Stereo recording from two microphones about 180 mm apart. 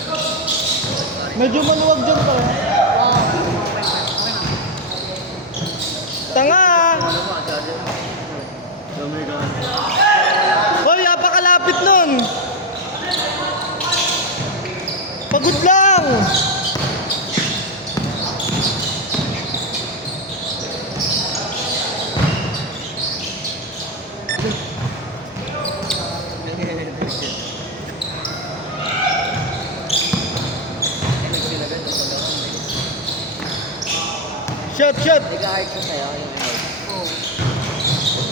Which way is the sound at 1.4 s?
45° right (ahead or behind).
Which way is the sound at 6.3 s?
45° left (ahead or behind).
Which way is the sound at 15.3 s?
45° left (ahead or behind).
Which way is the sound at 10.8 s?
50° left (ahead or behind).